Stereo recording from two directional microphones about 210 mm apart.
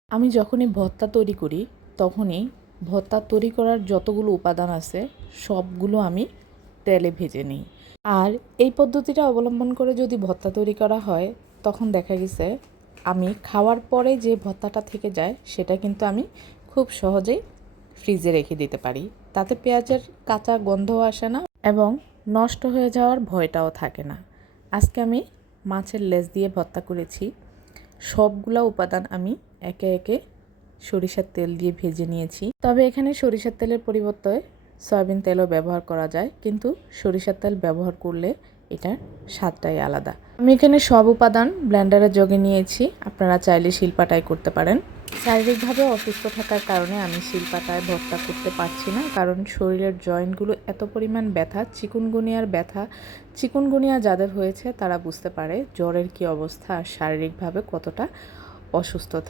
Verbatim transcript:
আমি যখনই ভর্তা তৈরি করি তখনই ভর্তা তৈরি করার যতগুলো উপাদান আছে সবগুলো আমি তেলে ভেজে নিই। আর এই পদ্ধতিটা অবলম্বন করে যদি ভর্তা তৈরি করা হয় তখন দেখা গেছে আমি খাওয়ার পরে যে ভর্তাটা থেকে যায় সেটা কিন্তু আমি খুব সহজেই ফ্রিজে রেখে দিতে পারি। তাতে পেঁয়াজের কাঁচা গন্ধও আসে না এবং নষ্ট হয়ে যাওয়ার ভয়টাও থাকে না। আজকে আমি মাছের লেজ দিয়ে ভর্তা করেছি। সবগুলা উপাদান আমি একে একে সরিষার তেল দিয়ে ভেজে নিয়েছি। তবে এখানে সরিষার তেলের পরিবর্তে সয়াবিন তেলও ব্যবহার করা যায়, কিন্তু সরিষার তেল ব্যবহার করলে এটার স্বাদটাই আলাদা। আমি এখানে সব উপাদান ব্লেন্ডারে জগে নিয়েছি, আপনারা চাইলে শিলপাটায় করতে পারেন। শারীরিকভাবে অসুস্থ থাকার কারণে আমি শিলপাটায় ভর্তা করতে পারছি না, কারণ শরীরের জয়েন্টগুলো এত পরিমাণ ব্যথা, চিকুনগুনিয়ার ব্যথা। চিকুনগুনিয়া যাদের হয়েছে তারা বুঝতে পারে জ্বরের কী অবস্থা আর শারীরিকভাবে কতটা অসুস্থ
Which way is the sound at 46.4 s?
20° right (ahead or behind).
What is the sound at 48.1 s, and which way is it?
A woman's voice, 20° right (ahead or behind).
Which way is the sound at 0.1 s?
30° right (ahead or behind).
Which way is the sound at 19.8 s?
20° right (ahead or behind).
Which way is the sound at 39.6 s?
25° right (ahead or behind).